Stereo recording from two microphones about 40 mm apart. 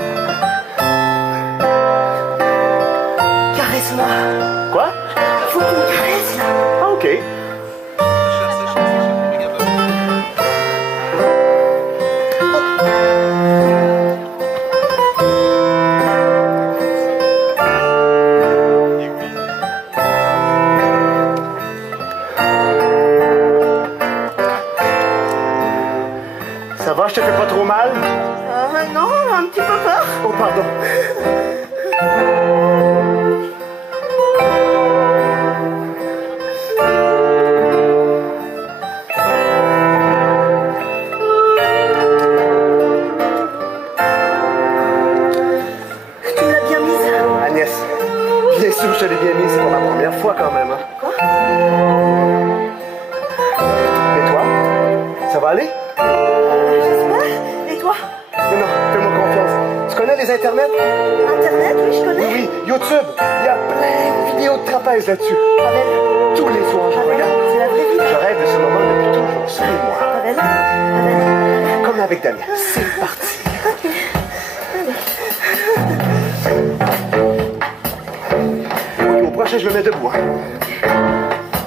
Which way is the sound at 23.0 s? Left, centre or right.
Right.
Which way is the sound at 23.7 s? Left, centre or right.
Right.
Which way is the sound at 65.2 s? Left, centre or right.
Right.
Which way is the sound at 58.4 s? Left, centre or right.
Right.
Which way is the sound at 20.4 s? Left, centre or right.
Right.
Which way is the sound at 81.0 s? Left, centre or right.
Centre.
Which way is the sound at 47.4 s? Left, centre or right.
Right.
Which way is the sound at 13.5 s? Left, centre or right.
Right.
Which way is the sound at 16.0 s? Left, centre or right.
Right.